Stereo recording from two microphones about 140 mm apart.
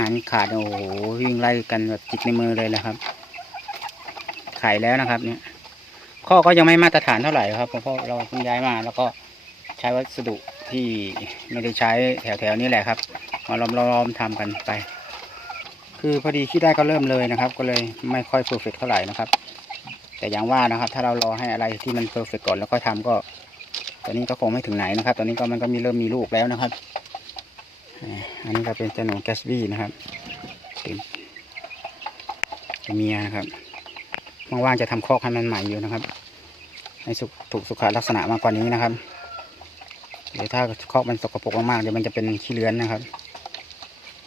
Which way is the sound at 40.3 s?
15° left (ahead or behind).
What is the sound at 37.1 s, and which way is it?
Speech, 15° left (ahead or behind).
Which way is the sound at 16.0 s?
10° left (ahead or behind).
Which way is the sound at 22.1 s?
15° left (ahead or behind).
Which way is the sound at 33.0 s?
10° left (ahead or behind).